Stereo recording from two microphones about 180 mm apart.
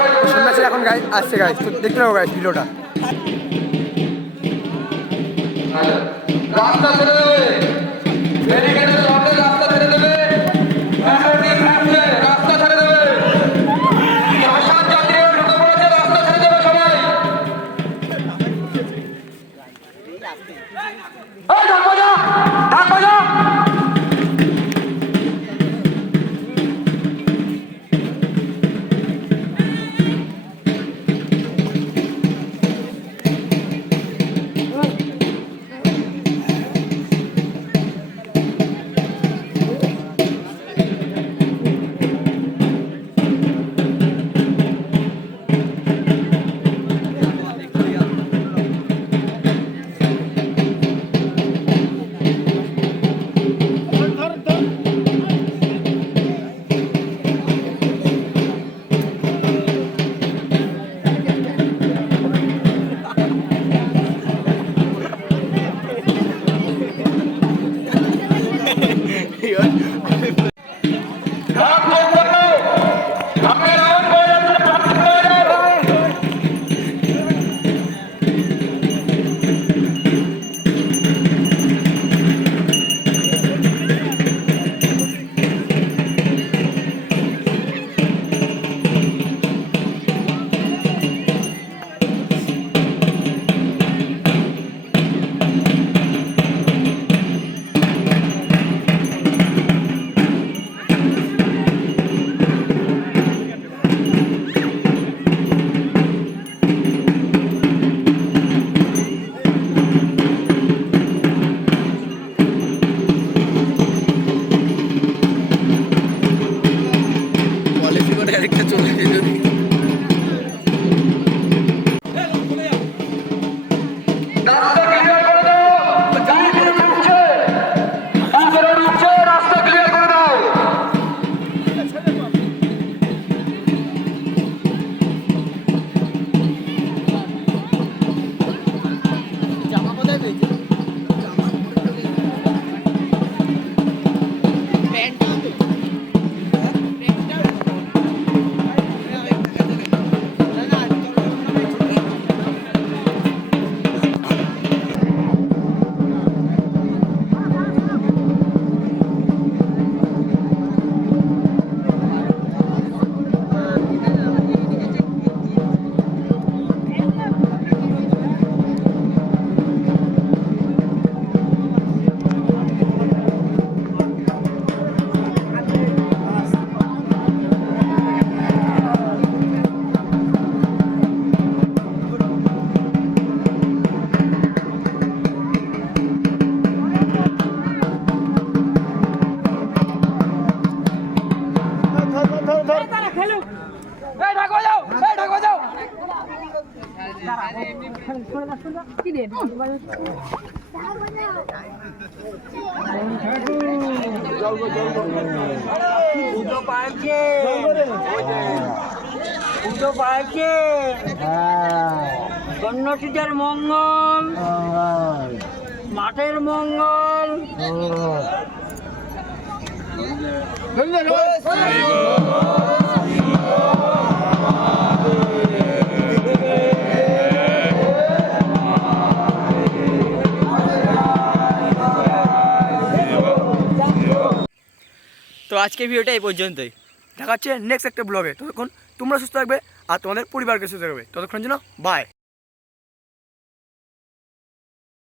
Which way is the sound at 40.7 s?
80° left.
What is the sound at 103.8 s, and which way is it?
Music, 15° left (ahead or behind).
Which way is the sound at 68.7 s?
35° left (ahead or behind).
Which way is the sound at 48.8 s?
90° left.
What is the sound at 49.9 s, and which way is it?
Music, 80° left.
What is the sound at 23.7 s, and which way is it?
Music, 90° left.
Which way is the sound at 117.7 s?
90° left.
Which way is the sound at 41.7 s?
45° left (ahead or behind).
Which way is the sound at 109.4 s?
15° left (ahead or behind).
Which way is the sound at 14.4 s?
85° left.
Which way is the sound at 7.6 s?
90° left.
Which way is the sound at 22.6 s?
10° left (ahead or behind).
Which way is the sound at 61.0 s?
90° left.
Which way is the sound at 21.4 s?
30° left (ahead or behind).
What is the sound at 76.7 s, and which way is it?
Music, 70° left (ahead or behind).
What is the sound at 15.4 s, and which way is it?
Music, 75° left (ahead or behind).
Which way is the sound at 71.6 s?
45° left (ahead or behind).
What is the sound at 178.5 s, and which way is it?
Music, 45° right (ahead or behind).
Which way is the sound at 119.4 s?
20° left (ahead or behind).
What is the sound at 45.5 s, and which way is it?
Music, 40° left (ahead or behind).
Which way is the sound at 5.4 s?
45° left (ahead or behind).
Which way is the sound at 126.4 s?
45° left (ahead or behind).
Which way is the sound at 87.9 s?
40° left (ahead or behind).